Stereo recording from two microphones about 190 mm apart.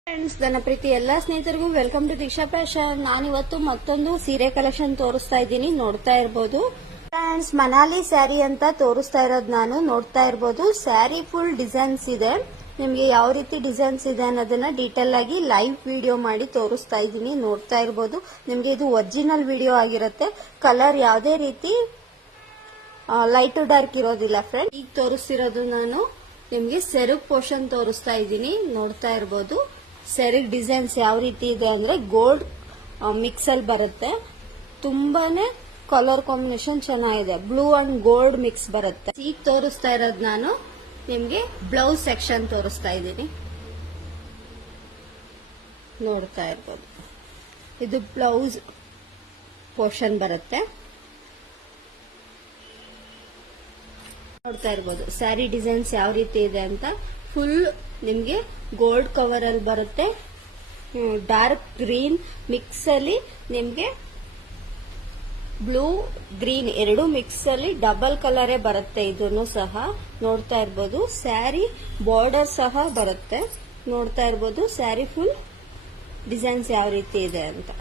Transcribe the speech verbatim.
Friends, ನನ್ನ ಪ್ರೀತಿ ಎಲ್ಲ ಸ್ನೇಹಿತರಿಗೂ ವೆಲ್ಕಮ್ ಟು ದೀಕ್ಷಾ ಫ್ಯಾಷನ್. ನಾನಿವತ್ತು ಮತ್ತೊಂದು ಸೀರೆ ಕಲೆಕ್ಷನ್ ತೋರಿಸ್ತಾ ಇದ್ದೀನಿ, ನೋಡ್ತಾ ಇರಬಹುದು. ಫ್ರೆಂಡ್ಸ್, ಮನಾಲಿ ಸ್ಯಾರಿ ಅಂತ ತೋರಿಸ್ತಾ ಇರೋದು ನಾನು, ನೋಡ್ತಾ ಇರಬಹುದು. ಸ್ಯಾರಿ ಫುಲ್ ಡಿಸೈನ್ಸ್ ಇದೆ. ನಿಮ್ಗೆ ಯಾವ ರೀತಿ ಡಿಸೈನ್ಸ್ ಇದೆ ಅನ್ನೋದನ್ನ ಡೀಟೇಲ್ ಆಗಿ ಲೈವ್ ವಿಡಿಯೋ ಮಾಡಿ ತೋರಿಸ್ತಾ ಇದ್ದೀನಿ, ನೋಡ್ತಾ ಇರಬಹುದು. ನಿಮ್ಗೆ ಇದು ಒರಿಜಿನಲ್ ವಿಡಿಯೋ ಆಗಿರುತ್ತೆ. ಕಲರ್ ಯಾವುದೇ ರೀತಿ ಲೈಟ್ ಟು ಡಾರ್ಕ್ ಇರೋದಿಲ್ಲ. ಫ್ರೆಂಡ್, ಈಗ ತೋರಿಸ್ತಿರೋದು ನಾನು ನಿಮ್ಗೆ ಸೆರಗ್ ಪೋರ್ಷನ್ ತೋರಿಸ್ತಾ ಇದ್ದೀನಿ, ನೋಡ್ತಾ ಇರಬಹುದು. ಸೆರಗ್ ಡಿಸೈನ್ಸ್ ಯಾವ ರೀತಿ ಇದೆ ಅಂದ್ರೆ ಗೋಲ್ಡ್ ಮಿಕ್ಸ್ ಅಲ್ಲಿ ಬರುತ್ತೆ. ತುಂಬಾನೇ ಕಲರ್ ಕಾಂಬಿನೇಷನ್ ಚೆನ್ನಾಗಿದೆ. ಬ್ಲೂ ಅಂಡ್ ಗೋಲ್ಡ್ ಮಿಕ್ಸ್ ಬರುತ್ತೆ. ಈಗ ತೋರಿಸ್ತಾ ಇರೋದು ನಾನು ನಿಮ್ಗೆ ಬ್ಲೌಸ್ ಸೆಕ್ಷನ್ ತೋರಿಸ್ತಾ ಇದ್ದೀನಿ, ನೋಡ್ತಾ ಇರ್ಬೋದು. ಇದು ಬ್ಲೌಸ್ ಪೋರ್ಷನ್ ಬರುತ್ತೆ, ನೋಡ್ತಾ ಇರ್ಬೋದು. ಸ್ಯಾರಿ ಡಿಸೈನ್ಸ್ ಯಾವ ರೀತಿ ಇದೆ ಅಂತ. ಫುಲ್ ನಿಮ್ಗೆ ಗೋಲ್ಡ್ ಕವರ್ ಅಲ್ಲಿ ಬರುತ್ತೆ. ಡಾರ್ಕ್ ಗ್ರೀನ್ ಮಿಕ್ಸ್ ಅಲ್ಲಿ ನಿಮ್ಗೆ ಬ್ಲೂ ಗ್ರೀನ್ ಎರಡು ಮಿಕ್ಸ್ ಅಲ್ಲಿ ಡಬಲ್ ಕಲರೇ ಬರುತ್ತೆ. ಇದನ್ನು ಸಹ ನೋಡ್ತಾ ಇರ್ಬೋದು. ಸ್ಯಾರಿ ಬಾರ್ಡರ್ ಸಹ ಬರುತ್ತೆ, ನೋಡ್ತಾ ಇರ್ಬೋದು. ಸ್ಯಾರಿ ಫುಲ್ ಡಿಸೈನ್ಸ್ ಯಾವ ರೀತಿ ಇದೆ ಅಂತ.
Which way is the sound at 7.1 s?
15° right (ahead or behind).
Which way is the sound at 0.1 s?
35° right (ahead or behind).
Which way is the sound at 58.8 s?
40° right (ahead or behind).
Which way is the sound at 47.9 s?
35° right (ahead or behind).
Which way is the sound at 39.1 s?
40° right (ahead or behind).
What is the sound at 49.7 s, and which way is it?
A woman's voice, 40° right (ahead or behind).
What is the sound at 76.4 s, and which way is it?
A woman's voice, 35° right (ahead or behind).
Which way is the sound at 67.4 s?
30° right (ahead or behind).